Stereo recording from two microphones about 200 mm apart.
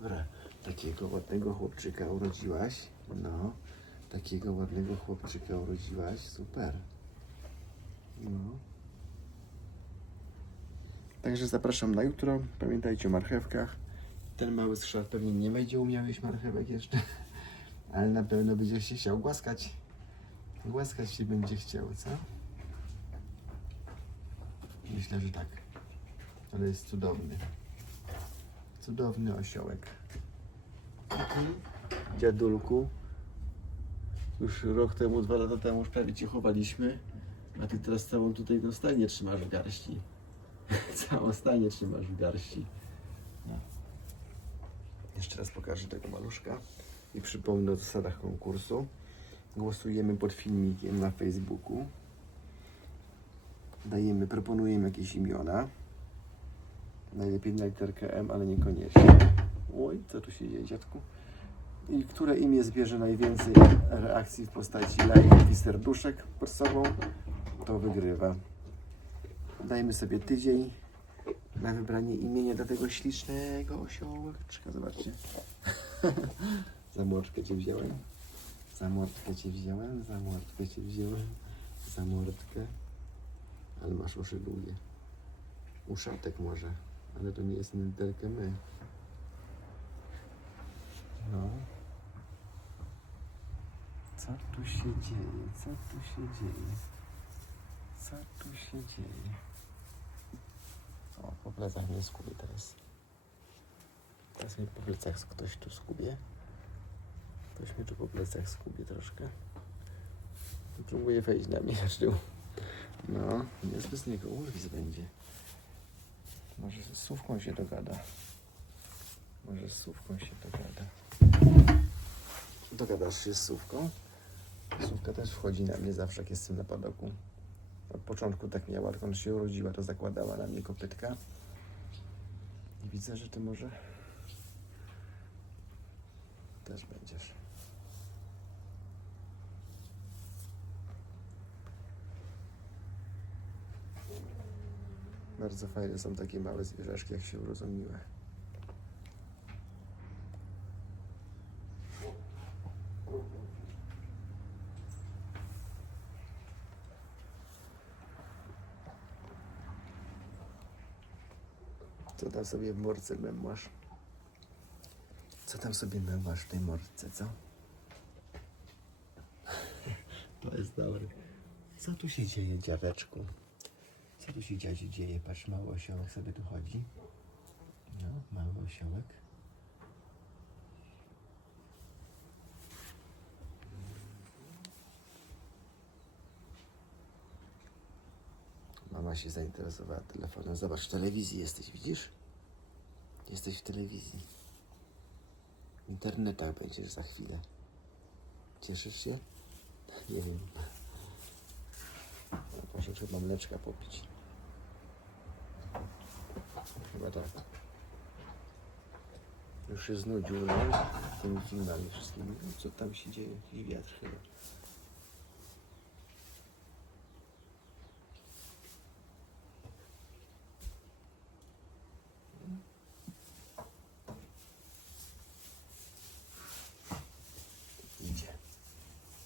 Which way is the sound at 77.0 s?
30° right (ahead or behind).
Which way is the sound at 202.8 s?
30° right (ahead or behind).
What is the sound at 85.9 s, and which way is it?
Speech, 20° right (ahead or behind).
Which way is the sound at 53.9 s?
15° right (ahead or behind).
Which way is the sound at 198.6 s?
20° right (ahead or behind).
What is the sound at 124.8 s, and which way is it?
Speech, 20° right (ahead or behind).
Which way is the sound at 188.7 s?
20° right (ahead or behind).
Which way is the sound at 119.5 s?
10° right (ahead or behind).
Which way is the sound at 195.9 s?
25° right (ahead or behind).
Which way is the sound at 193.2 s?
25° right (ahead or behind).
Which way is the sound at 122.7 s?
20° right (ahead or behind).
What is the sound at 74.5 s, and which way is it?
Speech, 20° right (ahead or behind).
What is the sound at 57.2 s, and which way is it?
Speech, 15° right (ahead or behind).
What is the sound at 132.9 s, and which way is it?
Speech, 10° right (ahead or behind).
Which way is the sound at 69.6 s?
15° right (ahead or behind).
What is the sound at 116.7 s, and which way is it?
Speech, 10° right (ahead or behind).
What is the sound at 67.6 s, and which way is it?
Speech, 10° right (ahead or behind).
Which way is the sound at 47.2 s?
10° right (ahead or behind).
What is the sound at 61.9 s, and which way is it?
Speech, 10° right (ahead or behind).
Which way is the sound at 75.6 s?
25° right (ahead or behind).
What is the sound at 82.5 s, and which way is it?
Speech, 25° right (ahead or behind).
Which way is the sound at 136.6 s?
15° right (ahead or behind).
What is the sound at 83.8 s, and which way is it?
Speech, 20° right (ahead or behind).